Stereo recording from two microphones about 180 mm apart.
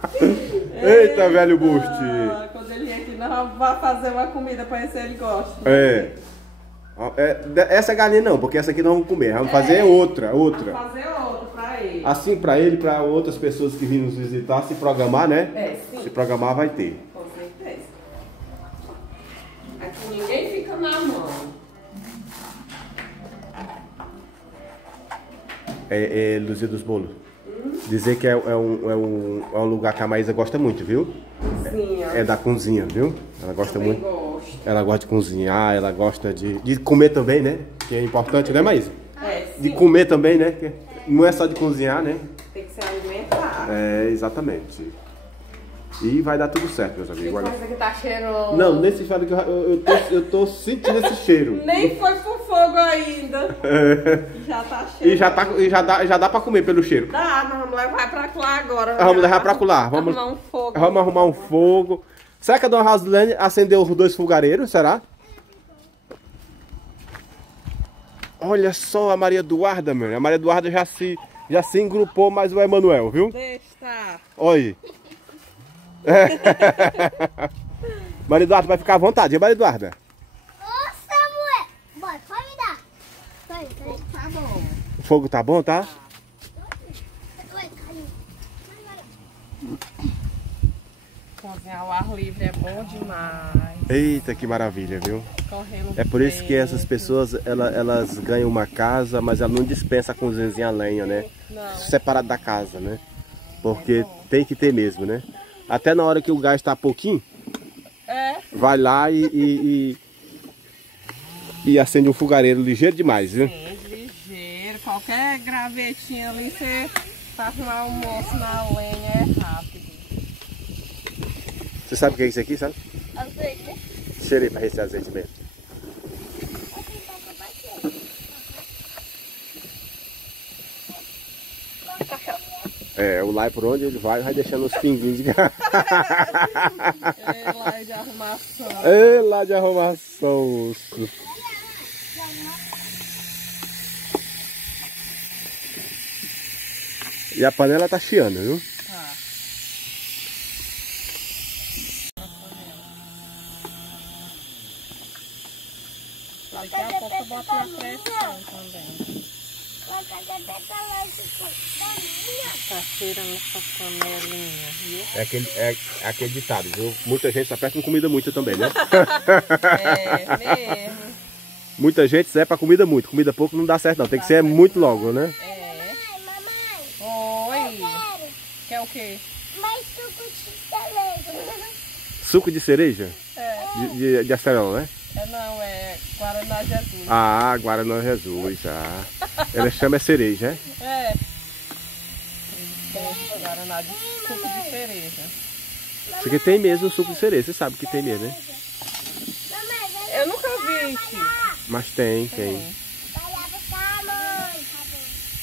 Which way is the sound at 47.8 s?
10° right (ahead or behind).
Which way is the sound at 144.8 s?
10° right (ahead or behind).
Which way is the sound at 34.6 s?
30° right (ahead or behind).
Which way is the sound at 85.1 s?
20° right (ahead or behind).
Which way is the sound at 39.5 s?
15° right (ahead or behind).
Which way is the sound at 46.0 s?
15° left (ahead or behind).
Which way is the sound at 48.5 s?
15° left (ahead or behind).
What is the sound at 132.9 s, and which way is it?
Speech, 15° right (ahead or behind).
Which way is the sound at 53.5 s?
5° left (ahead or behind).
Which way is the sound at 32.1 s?
15° right (ahead or behind).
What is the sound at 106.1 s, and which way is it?
Speech, 25° right (ahead or behind).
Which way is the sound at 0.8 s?
10° right (ahead or behind).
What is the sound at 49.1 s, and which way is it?
Speech, 30° left (ahead or behind).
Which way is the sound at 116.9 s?
15° right (ahead or behind).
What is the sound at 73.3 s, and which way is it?
Speech, 35° right (ahead or behind).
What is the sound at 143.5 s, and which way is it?
Sizzle, 15° right (ahead or behind).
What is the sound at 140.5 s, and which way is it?
Speech, 40° right (ahead or behind).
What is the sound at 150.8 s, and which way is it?
Hiss, 55° right (ahead or behind).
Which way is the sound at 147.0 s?
10° right (ahead or behind).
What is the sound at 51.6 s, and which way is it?
A woman's voice, 10° right (ahead or behind).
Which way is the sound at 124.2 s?
15° right (ahead or behind).